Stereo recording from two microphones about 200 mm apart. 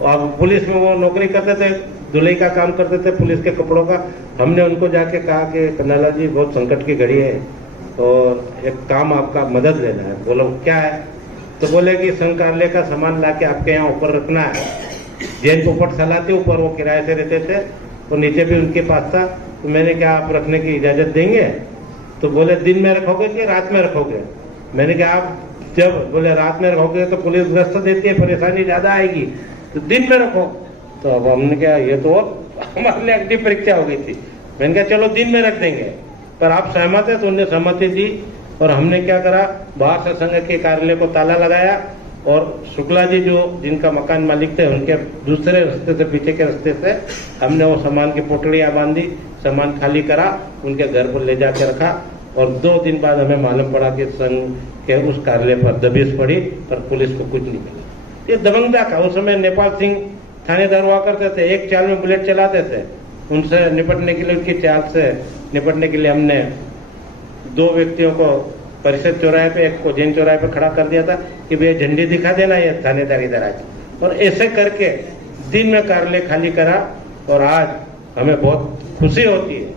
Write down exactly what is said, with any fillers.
अब पुलिस में वो नौकरी करते थे, धुलाई का काम करते थे पुलिस के कपड़ों का। हमने उनको जाके कहा कि कन्नालाल जी बहुत संकट की घड़ी है और एक काम आपका मदद लेना है। बोलो क्या है? तो बोले कि संग्रहालय का सामान ला के आपके यहाँ ऊपर रखना है। जैन पोपट सलाते ऊपर वो किराए से रहते थे तो नीचे भी उनके पास था। तो मैंने क्या आप रखने की इजाजत देंगे? तो बोले दिन में रखोगे कि रात में रखोगे? मैंने कहा आप जब बोले रात में रखोगे तो पुलिस गश्त देती है, परेशानी ज्यादा आएगी, तो दिन में रखो। तो अब हमने क्या, ये तो हमारे लिए अग्नि परीक्षा हो गई थी। मैंने कहा चलो दिन में रख देंगे, पर आप सहमत है? तो उन्होंने सहमति दी और हमने क्या करा, बाहर से संघ के कार्यालय को ताला लगाया और शुक्ला जी जो जिनका मकान मालिक थे उनके दूसरे रास्ते से, पीछे के रास्ते से हमने वो सामान की पोटलियां बांधी, सामान खाली करा, उनके घर पर ले जाके रखा। और दो दिन बाद हमें मालूम पड़ा कि संघ के उस कार्यालय पर दबिश पड़ी, पर पुलिस को कुछ नहीं मिला। ये दबंगता का, उस समय नेपाल सिंह थानेदार हुआ करते थे, एक चाल में बुलेट चलाते थे। उनसे निपटने के लिए, उनकी चाल से निपटने के लिए हमने दो व्यक्तियों को परिषद चौराहे पे, एक को जैन चौराहे पे खड़ा कर दिया था कि भैया झंडी दिखा देना, ये थानेदार इधर आज। और ऐसे करके दिन में कार्यालय खाली करा और आज हमें बहुत खुशी होती है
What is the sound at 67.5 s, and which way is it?
A man's voice, 55° right (ahead or behind).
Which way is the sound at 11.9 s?
60° right (ahead or behind).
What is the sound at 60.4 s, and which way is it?
A man's voice, 55° right (ahead or behind).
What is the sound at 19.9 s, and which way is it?
A man's voice, 55° right (ahead or behind).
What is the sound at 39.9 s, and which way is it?
A man's voice, 55° right (ahead or behind).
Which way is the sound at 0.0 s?
60° right (ahead or behind).